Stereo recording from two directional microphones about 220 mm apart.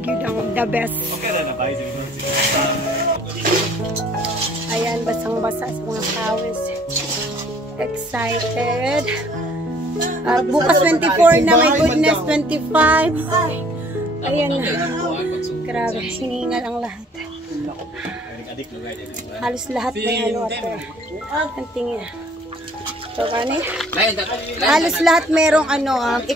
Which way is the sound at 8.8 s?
5° right (ahead or behind).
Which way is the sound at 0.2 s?
5° right (ahead or behind).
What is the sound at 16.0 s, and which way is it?
A woman's voice, 5° right (ahead or behind).